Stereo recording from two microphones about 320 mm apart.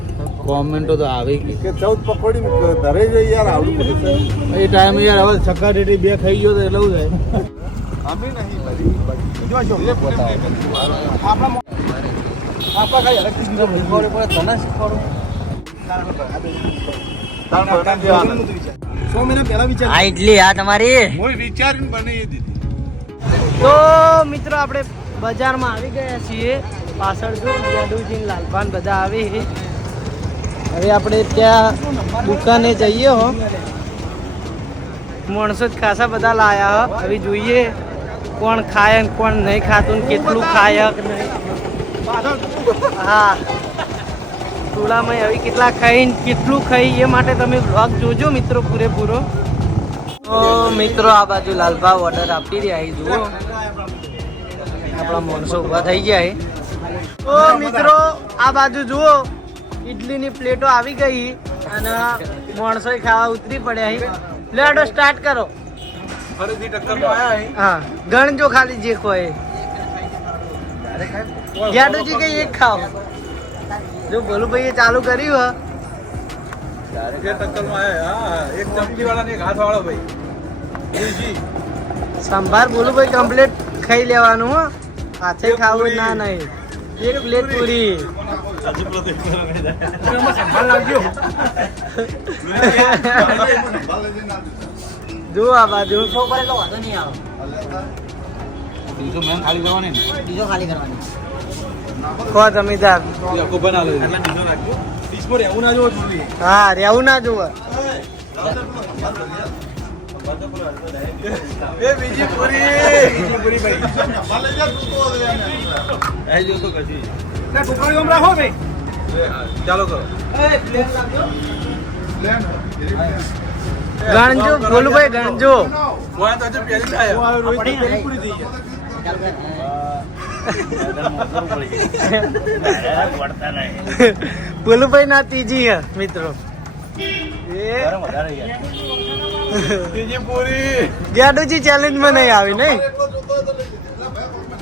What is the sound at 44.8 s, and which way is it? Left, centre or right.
Speech, centre.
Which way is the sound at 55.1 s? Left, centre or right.
Centre.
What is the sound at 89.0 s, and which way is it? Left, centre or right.
Speech, left.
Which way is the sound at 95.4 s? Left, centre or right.
Centre.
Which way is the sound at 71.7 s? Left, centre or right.
Centre.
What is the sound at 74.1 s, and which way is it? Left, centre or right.
Speech, centre.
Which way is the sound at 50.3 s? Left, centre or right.
Centre.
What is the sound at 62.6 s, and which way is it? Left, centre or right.
Speech, centre.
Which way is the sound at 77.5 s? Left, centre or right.
Centre.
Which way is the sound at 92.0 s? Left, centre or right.
Centre.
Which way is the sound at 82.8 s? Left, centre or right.
Centre.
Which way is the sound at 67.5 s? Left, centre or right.
Centre.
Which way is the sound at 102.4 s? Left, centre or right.
Centre.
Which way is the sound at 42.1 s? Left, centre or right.
Centre.